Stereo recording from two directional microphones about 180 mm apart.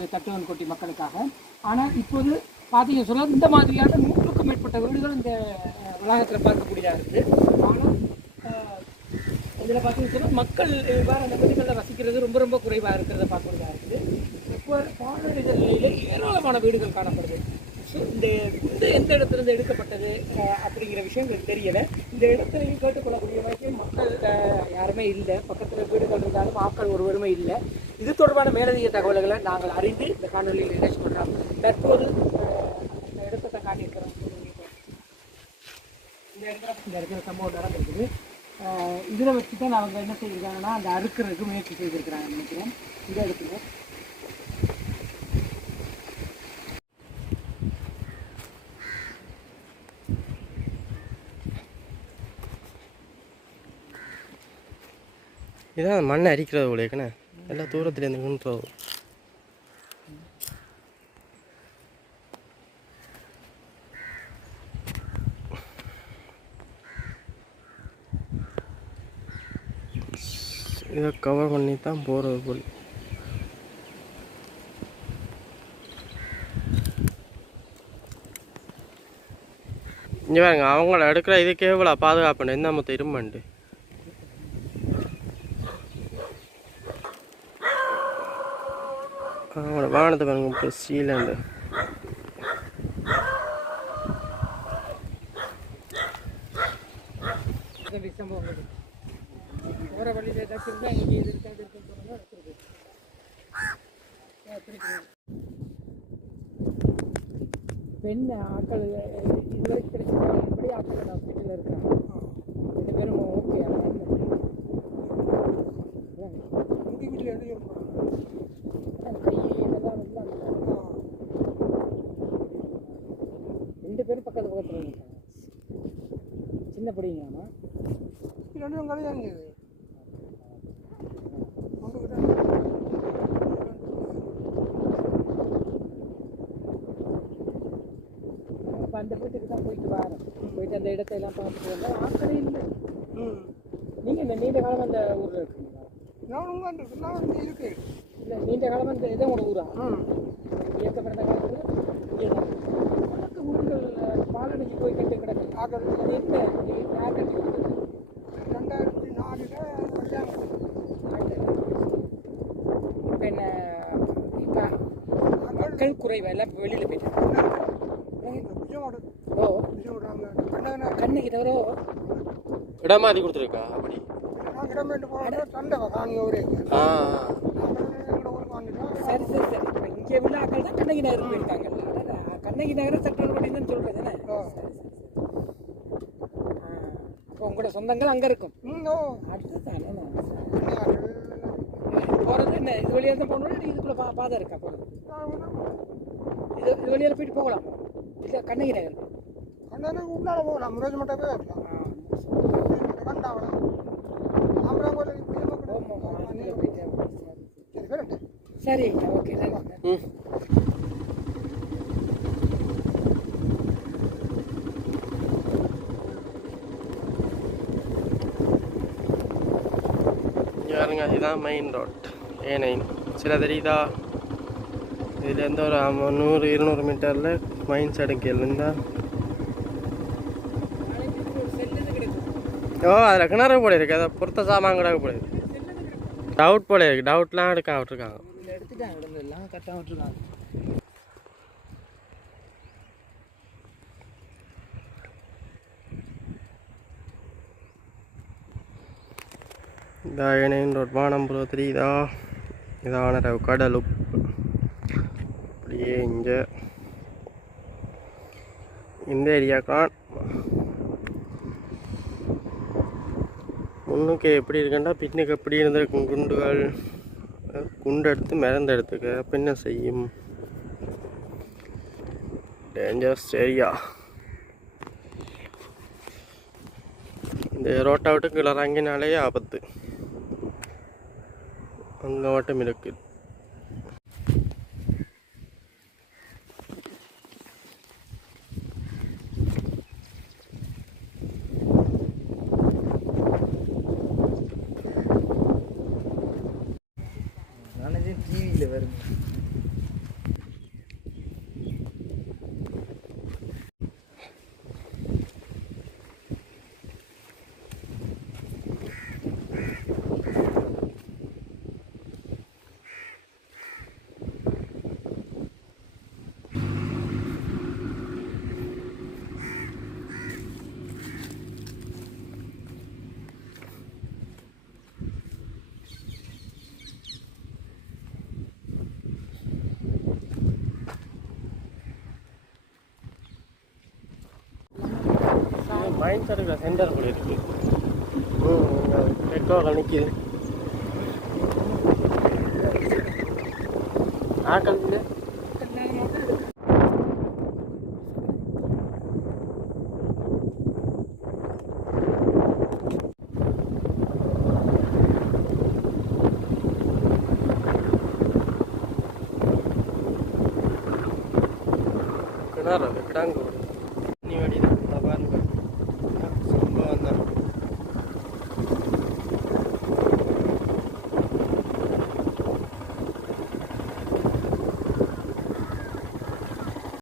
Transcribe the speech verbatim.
தட்டுவன் கொட்டி மக்களுக்காக. ஆனால் இப்போது பார்த்தீங்கன்னு சொன்னால் இந்த மாதிரியான நூற்றுக்கும் மேற்பட்ட வீடுகள் இந்த வளாகத்தில் பார்க்கக்கூடியதாக இருக்குது. ஆனால் இதில் பார்த்தீங்கன்னு சொன்னால் மக்கள் இவ்வாறு அந்த வீடுகளில் வசிக்கிறது ரொம்ப ரொம்ப குறைவாக இருக்கிறத பார்க்கக்கூடியதாக இருக்குது. இப்போ பாழடைந்த நிலையில் ஏராளமான வீடுகள் காணப்படுது. ஸோ இந்த இந்த எந்த இடத்துலேருந்து எடுக்கப்பட்டது அப்படிங்கிற விஷயம் தெரியலை. இந்த இடத்துலையும் கேட்டுக்கொள்ளக்கூடிய வகையில் மக்கள் யாருமே இல்லை. பக்கத்தில் வீடுகள் இருந்தாலும் ஆட்கள் ஒருவருமே இல்லை. இது தொடர்பான மேலதிக தகவல்களை நாங்கள் அறிந்து இந்த காணொலியில் நிகழ்ச்சி பண்ணுறோம். தற்போது இந்த இடத்தை காட்டியிருக்கிறோம். இந்த இடத்துல இந்த இடத்துல சம்பவம் நடந்திருக்குது. இதில் வச்சு தான் அவங்க என்ன செய்யிருக்காங்கன்னா அந்த அறுக்கிறதுக்கு முயற்சி செய்திருக்கிறாங்க நினைக்கிறேன். இந்த இடத்துல இதான் மண்ணை அரிக்கிறது உடையக்கண்ணே எல்லா தூரத்துலேருந்து கொண்டுறது. இதை கவர் பண்ணி தான் போகிறது போல். இங்கே பாருங்க, அவங்கள எடுக்கிற இதுக்கு எவ்வளோ பாதுகாப்பு என்ன மொத்தம் இருமாண்டு. அவங்களோட வாகனத்தை பாருங்க, இப்போ சீலாண்டு போகிற வழியில் ஏதாச்சும் இருந்தால் இங்கே இது இருக்காது இருக்குன்னு சொன்னால் எடுத்துருக்கு. பெண் ஆட்கள் இதுவரை கிடைச்சபடி ஆட்கள் ஹாஸ்பிட்டலில் இருக்கிறாங்க. ரெண்டு பேரும் ஓகே. உங்கள் வீட்டில் எழுதி ரெண்டு பேரும் பக்கத்து பக்கத்தில் இருக்காங்க. சின்ன பிடிங்களாமா ரெண்டு கலையாங்க. இப்போ அந்த வீட்டுக்கு தான் போயிட்டு வரேன். போயிட்டு அந்த இடத்த எல்லாம் பார்த்துட்டு வந்தால் ஆக்கடை இல்லை. நீங்கள் இந்த நீண்ட காலம் அந்த ஊரில் இருக்குங்களா? நான் வந்து இருக்கு இல்லை நீண்ட காலம் அந்த இதை உங்களோட ஊரா? இயக்கப்பட்ட காலத்தில் இங்கே தான் பக்கத்து ஊர்கள் பாலடைஞ்சு போய் கட்டு கிடக்கு. ஆக்கள் என்ன யார் கட்டி கொடுத்தது? ரெண்டாயிரத்தி நாலில் இப்போ என்ன இப்போ மக்கள் குறைவா எல்லாம் வெளியில் போயிட்டாங்க. ஓ கண்ணகி தவிர இடம் மாதிரி கொடுத்துருக்கா? அப்படி சரி சரி சரி. இப்போ இங்கே உள்ள ஆக்கள் தான் கண்ணகி நகர் போயிருக்காங்க. கண்ணகி நகரை சட்டம் அப்படின்னு சொல்கிறது தானே? அப்போ உங்களோட சொந்தங்கள் அங்கே இருக்கும். அடுத்து தானே போகிறது என்ன? இது வழியாக தான் போகணும். இதுக்குள்ளே பா பாதை இருக்கா போகிறது? இது இது வழியாக போயிட்டு போகலாம். இல்லை கண்ணகி நகர் खंडाने उबलाला बोला मुरज मोठा भेटला कंटावला आमरांगोले सरी ओके பாருங்க இதுதான் மெயின் ரோட் ஏ நைன் சில தெரியுதா இதுலேருந்து ஒரு நூறு இருநூறு மீட்டரில் மைன் சைடுக்கு இருந்தா ஓ அதில் கிணறு போல இருக்குது அதை பொறுத்த சாமான் கூட போல இருக்குது டவுட் போல இருக்குது டவுட்லாம் எடுக்க விட்டுருக்காங்க எல்லாம் கரெக்டாக விட்டுருக்காங்க इन रोड वाणपुर தெரியுதா இதான கடல் அப்படியே இங்க இந்த ஏரியாக்கான் முன்னுக்கு எப்படி இருக்குன்னா பின்னுக்கு எப்படி இருந்திருக்கும் குண்டுகள் குண்டு எடுத்து மறந்து எடுத்துக்க அப்போ என்ன செய்யும் டேஞ்சரஸ் ஏரியா இந்த ரோட்டை விட்டு கீழே இறங்கினாலே ஆபத்து அங்கே மட்டும் இருக்கு டிவியில் வரும் மைண்ட் இருக்கிற சென்டர் கூட இருக்கு பெட்ரோல் நிற்கிது ஆக்கள் கிணறு கிடாங்கு தண்ணி வடி தான் பாருங்க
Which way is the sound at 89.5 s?
Centre (ahead or behind).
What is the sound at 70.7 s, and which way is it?
Speech, centre (ahead or behind).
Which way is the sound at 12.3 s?
30° right (ahead or behind).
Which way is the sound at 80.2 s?
Centre (ahead or behind).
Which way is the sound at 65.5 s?
Centre (ahead or behind).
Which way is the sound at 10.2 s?
35° right (ahead or behind).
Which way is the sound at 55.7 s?
Centre (ahead or behind).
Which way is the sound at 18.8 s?
35° right (ahead or behind).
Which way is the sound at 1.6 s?
25° left (ahead or behind).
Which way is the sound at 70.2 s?
Centre (ahead or behind).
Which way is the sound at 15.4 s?
40° right (ahead or behind).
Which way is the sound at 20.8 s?
50° right (ahead or behind).